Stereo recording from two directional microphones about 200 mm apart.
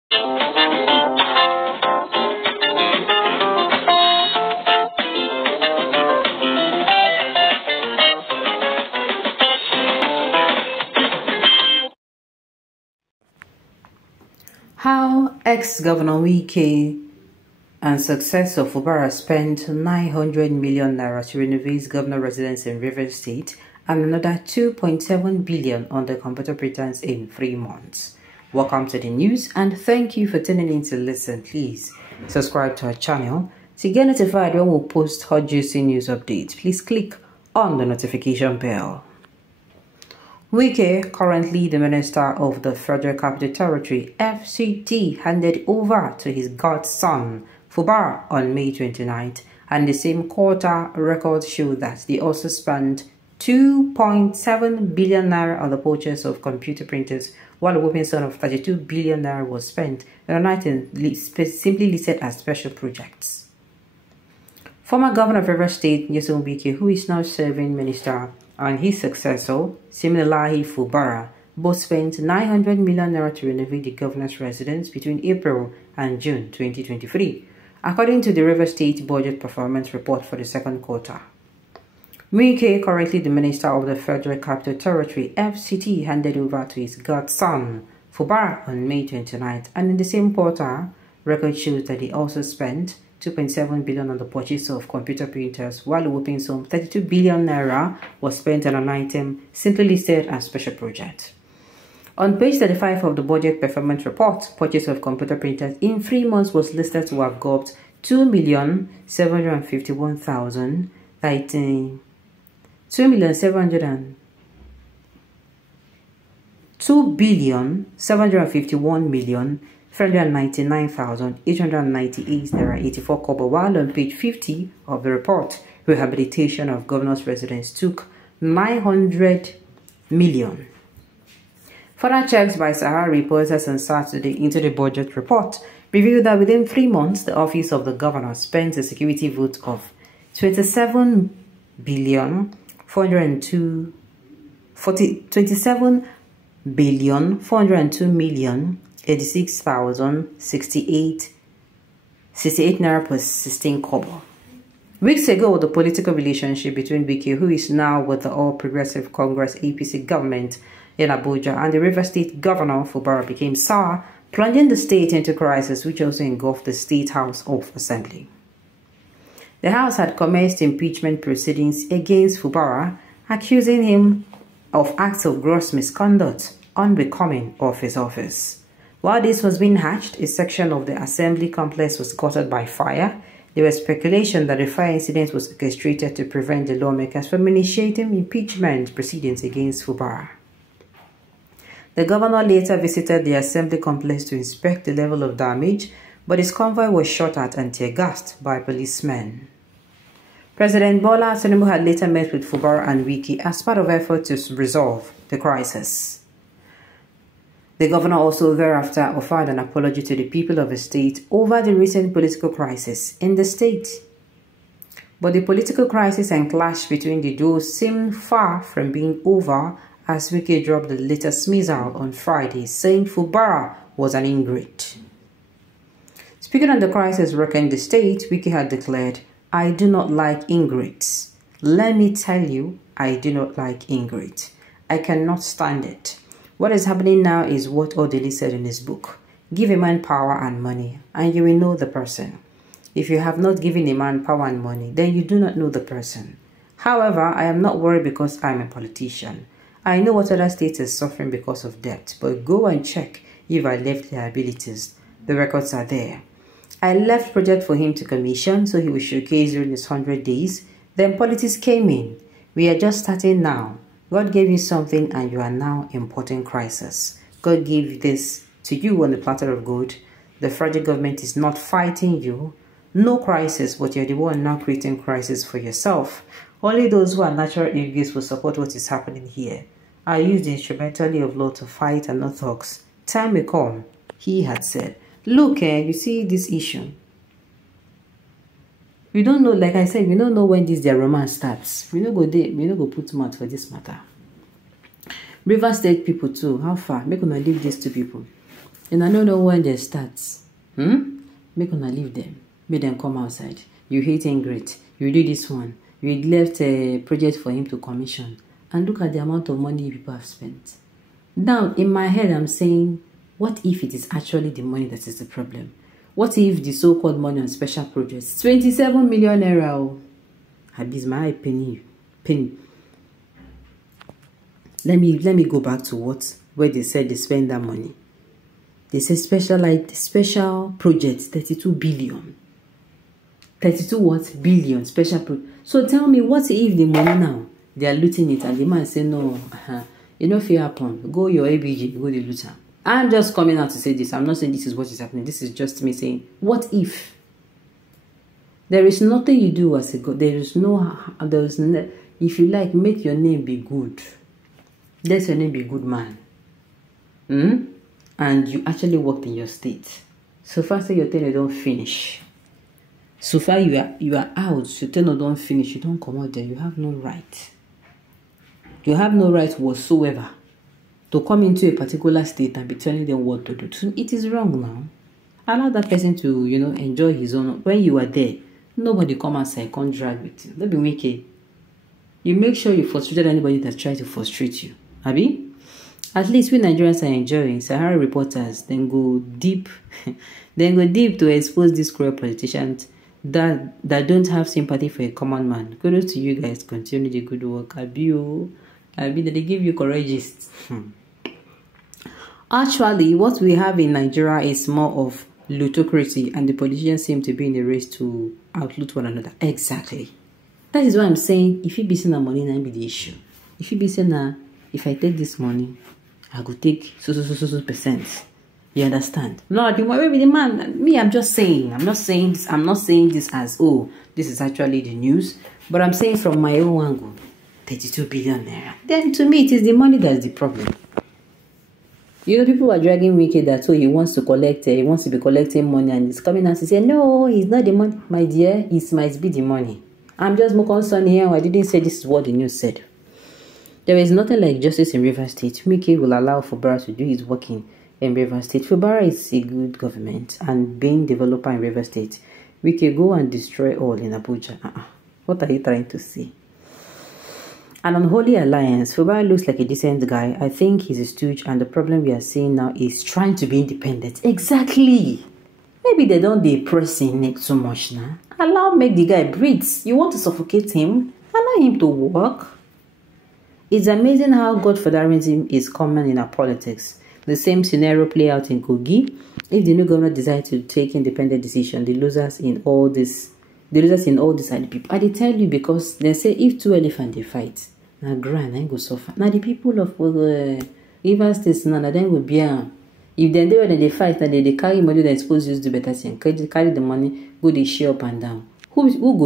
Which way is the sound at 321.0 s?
10° right (ahead or behind).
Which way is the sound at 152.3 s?
10° right (ahead or behind).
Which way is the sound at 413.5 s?
20° right (ahead or behind).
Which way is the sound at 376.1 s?
20° right (ahead or behind).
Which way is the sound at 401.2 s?
5° right (ahead or behind).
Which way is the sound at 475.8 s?
5° right (ahead or behind).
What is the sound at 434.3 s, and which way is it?
Speech, 10° left (ahead or behind).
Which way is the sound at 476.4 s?
5° left (ahead or behind).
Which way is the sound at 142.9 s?
10° right (ahead or behind).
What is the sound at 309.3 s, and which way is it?
Speech, 5° right (ahead or behind).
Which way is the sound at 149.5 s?
10° right (ahead or behind).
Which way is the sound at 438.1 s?
20° left (ahead or behind).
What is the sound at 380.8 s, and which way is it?
Speech, 20° right (ahead or behind).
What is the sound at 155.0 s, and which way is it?
Speech, 5° right (ahead or behind).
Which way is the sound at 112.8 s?
10° right (ahead or behind).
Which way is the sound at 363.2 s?
40° right (ahead or behind).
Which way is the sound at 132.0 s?
10° right (ahead or behind).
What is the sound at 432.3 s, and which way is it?
Speech, 5° right (ahead or behind).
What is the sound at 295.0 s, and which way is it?
Speech, 5° right (ahead or behind).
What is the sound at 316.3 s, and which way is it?
Speech, 5° right (ahead or behind).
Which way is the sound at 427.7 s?
5° right (ahead or behind).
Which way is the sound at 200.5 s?
10° right (ahead or behind).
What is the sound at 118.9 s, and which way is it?
Speech, 10° right (ahead or behind).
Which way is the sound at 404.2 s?
10° right (ahead or behind).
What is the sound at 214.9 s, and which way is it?
Speech, 15° right (ahead or behind).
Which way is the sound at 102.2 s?
5° right (ahead or behind).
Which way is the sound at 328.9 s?
15° right (ahead or behind).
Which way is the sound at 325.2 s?
10° right (ahead or behind).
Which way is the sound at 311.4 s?
5° right (ahead or behind).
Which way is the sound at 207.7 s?
15° right (ahead or behind).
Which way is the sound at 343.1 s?
15° left (ahead or behind).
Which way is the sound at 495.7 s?
20° left (ahead or behind).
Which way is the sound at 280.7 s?
20° right (ahead or behind).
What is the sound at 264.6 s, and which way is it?
Speech, 15° right (ahead or behind).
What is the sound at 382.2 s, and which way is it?
Speech, 20° right (ahead or behind).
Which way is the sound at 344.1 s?
Centre (ahead or behind).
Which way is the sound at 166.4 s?
10° right (ahead or behind).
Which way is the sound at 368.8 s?
25° right (ahead or behind).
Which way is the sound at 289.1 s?
Centre (ahead or behind).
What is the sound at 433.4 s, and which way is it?
Speech, 25° left (ahead or behind).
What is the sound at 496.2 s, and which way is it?
Speech, 5° right (ahead or behind).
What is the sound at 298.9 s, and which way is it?
Speech, centre (ahead or behind).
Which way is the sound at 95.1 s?
5° right (ahead or behind).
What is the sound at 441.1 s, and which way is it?
Speech, 15° left (ahead or behind).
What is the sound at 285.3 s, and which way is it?
Speech, centre (ahead or behind).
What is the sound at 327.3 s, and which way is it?
Speech, 15° right (ahead or behind).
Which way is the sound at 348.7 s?
5° right (ahead or behind).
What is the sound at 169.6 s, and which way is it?
Speech, 10° right (ahead or behind).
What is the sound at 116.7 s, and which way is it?
Speech, 10° right (ahead or behind).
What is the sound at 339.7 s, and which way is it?
Speech, 15° left (ahead or behind).